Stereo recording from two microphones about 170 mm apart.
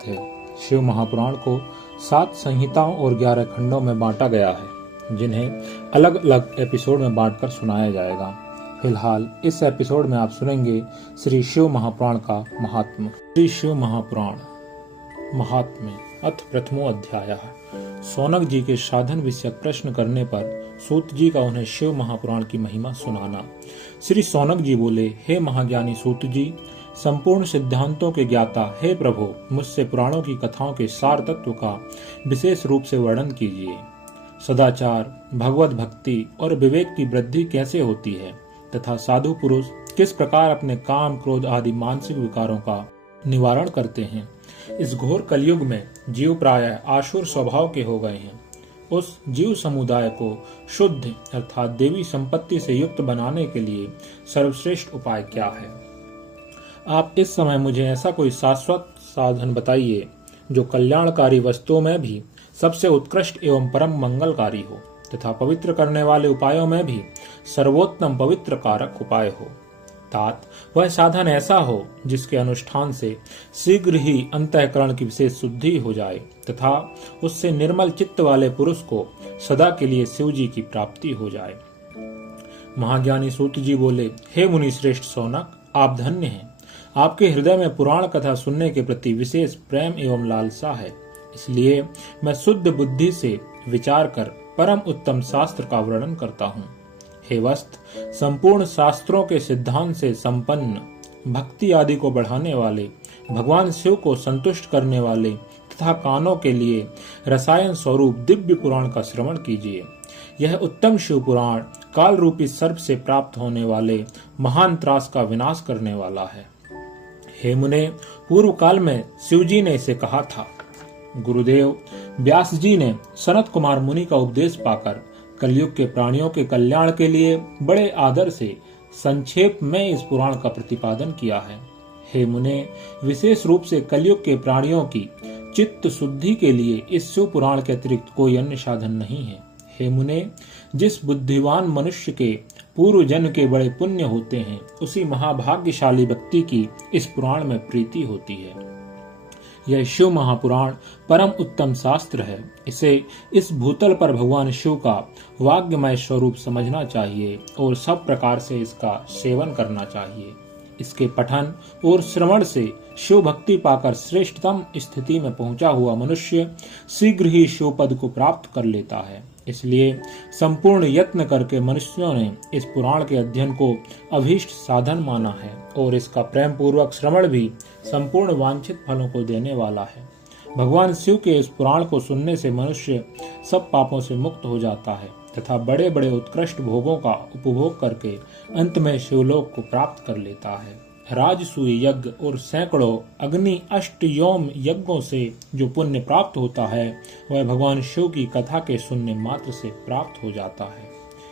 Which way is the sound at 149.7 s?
40° right (ahead or behind).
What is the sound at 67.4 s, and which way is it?
Speech, 45° right (ahead or behind).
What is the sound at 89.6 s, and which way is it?
Speech, 45° right (ahead or behind).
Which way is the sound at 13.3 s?
35° right (ahead or behind).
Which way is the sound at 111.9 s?
45° right (ahead or behind).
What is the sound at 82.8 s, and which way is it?
Speech, 45° right (ahead or behind).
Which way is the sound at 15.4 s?
40° right (ahead or behind).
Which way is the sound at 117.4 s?
50° right (ahead or behind).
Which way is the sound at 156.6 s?
40° right (ahead or behind).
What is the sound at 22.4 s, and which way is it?
Speech, 45° right (ahead or behind).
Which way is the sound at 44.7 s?
45° right (ahead or behind).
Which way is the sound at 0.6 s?
20° right (ahead or behind).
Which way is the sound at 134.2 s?
40° right (ahead or behind).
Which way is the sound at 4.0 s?
35° right (ahead or behind).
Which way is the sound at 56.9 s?
40° right (ahead or behind).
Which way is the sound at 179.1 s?
40° right (ahead or behind).